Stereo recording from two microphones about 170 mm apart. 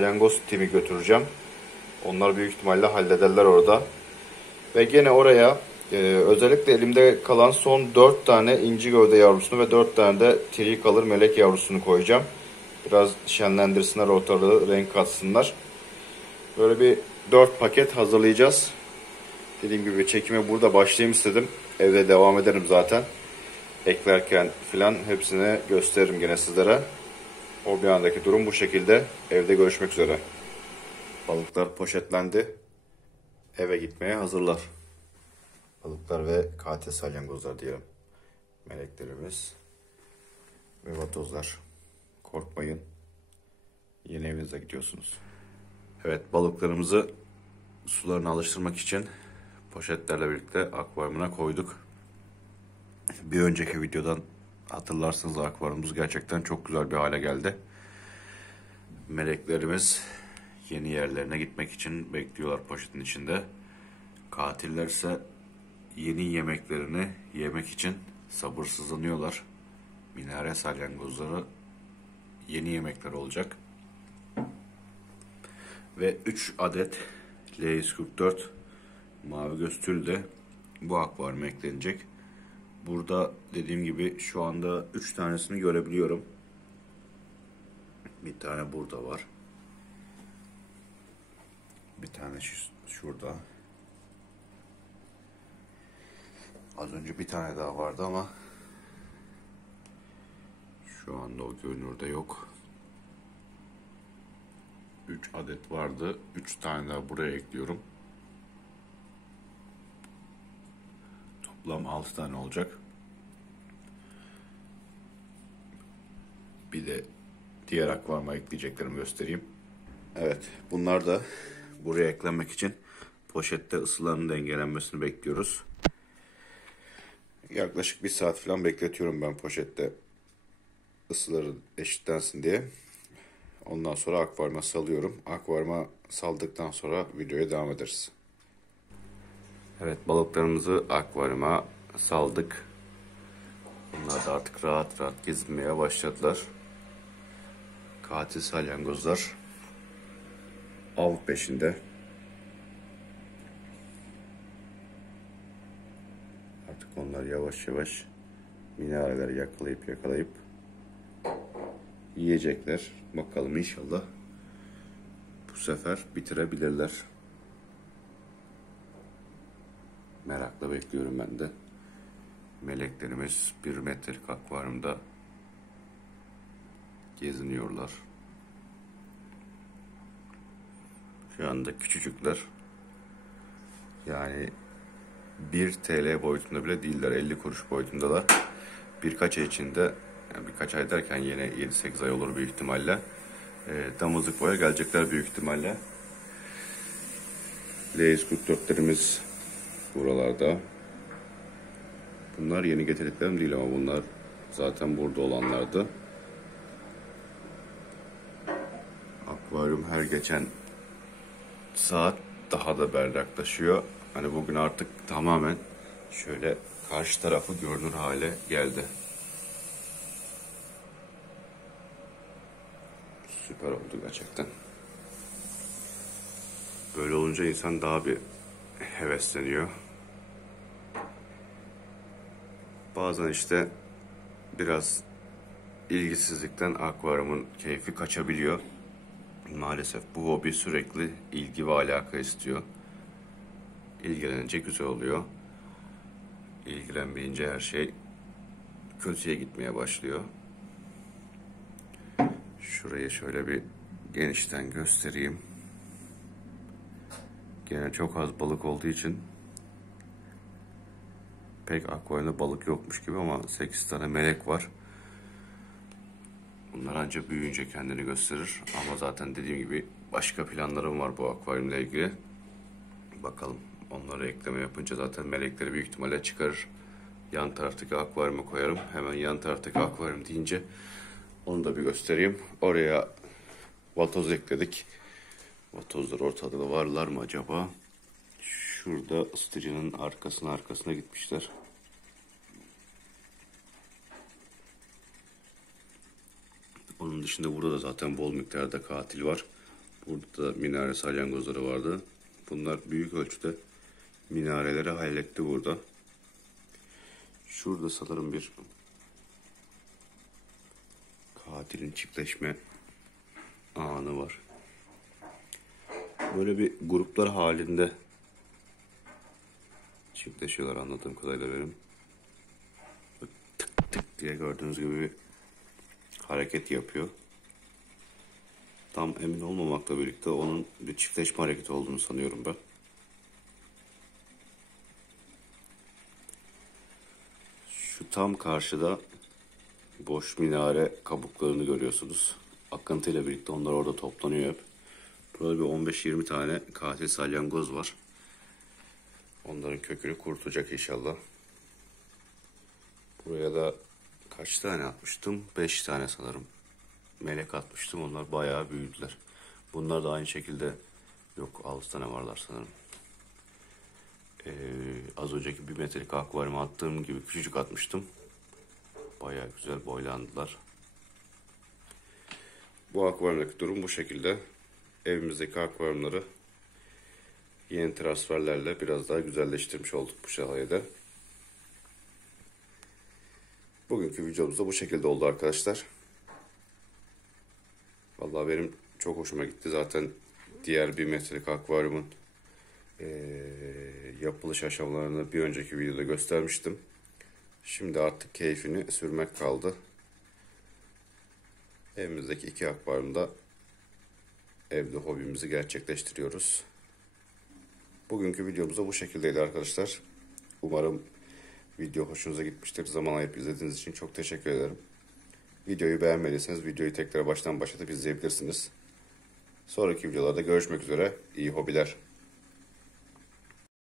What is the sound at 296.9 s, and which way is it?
Speech, centre (ahead or behind).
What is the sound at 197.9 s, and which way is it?
Speech, centre (ahead or behind).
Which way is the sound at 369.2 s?
10° right (ahead or behind).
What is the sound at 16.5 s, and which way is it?
Speech, 5° right (ahead or behind).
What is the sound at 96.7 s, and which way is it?
Speech, 10° left (ahead or behind).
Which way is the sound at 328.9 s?
15° right (ahead or behind).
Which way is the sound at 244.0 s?
5° right (ahead or behind).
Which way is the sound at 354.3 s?
10° right (ahead or behind).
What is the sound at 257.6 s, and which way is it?
Speech, 10° right (ahead or behind).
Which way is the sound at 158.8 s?
15° left (ahead or behind).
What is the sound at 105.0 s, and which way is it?
Speech, 20° right (ahead or behind).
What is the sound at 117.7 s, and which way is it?
Speech, 10° left (ahead or behind).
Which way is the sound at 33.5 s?
5° right (ahead or behind).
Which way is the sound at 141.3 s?
10° right (ahead or behind).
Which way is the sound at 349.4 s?
5° right (ahead or behind).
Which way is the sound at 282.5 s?
Centre (ahead or behind).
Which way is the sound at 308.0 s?
10° right (ahead or behind).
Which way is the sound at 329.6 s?
15° right (ahead or behind).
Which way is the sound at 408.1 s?
Centre (ahead or behind).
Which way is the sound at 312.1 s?
5° left (ahead or behind).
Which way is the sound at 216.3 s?
5° right (ahead or behind).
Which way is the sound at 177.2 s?
10° right (ahead or behind).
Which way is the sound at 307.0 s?
Centre (ahead or behind).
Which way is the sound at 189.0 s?
5° right (ahead or behind).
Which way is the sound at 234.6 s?
Centre (ahead or behind).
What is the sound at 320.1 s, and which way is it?
Speech, 10° left (ahead or behind).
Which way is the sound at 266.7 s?
5° left (ahead or behind).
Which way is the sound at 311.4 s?
10° right (ahead or behind).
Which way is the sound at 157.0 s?
10° left (ahead or behind).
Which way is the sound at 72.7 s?
5° left (ahead or behind).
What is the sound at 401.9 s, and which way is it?
Speech, centre (ahead or behind).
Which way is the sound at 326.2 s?
10° right (ahead or behind).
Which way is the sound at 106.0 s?
Centre (ahead or behind).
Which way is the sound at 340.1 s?
Centre (ahead or behind).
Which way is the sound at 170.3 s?
20° right (ahead or behind).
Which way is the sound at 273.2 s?
Centre (ahead or behind).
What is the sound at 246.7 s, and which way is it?
Speech, 5° right (ahead or behind).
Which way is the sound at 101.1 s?
Centre (ahead or behind).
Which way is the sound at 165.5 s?
Centre (ahead or behind).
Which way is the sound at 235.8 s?
Centre (ahead or behind).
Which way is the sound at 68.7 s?
15° left (ahead or behind).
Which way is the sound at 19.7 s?
10° right (ahead or behind).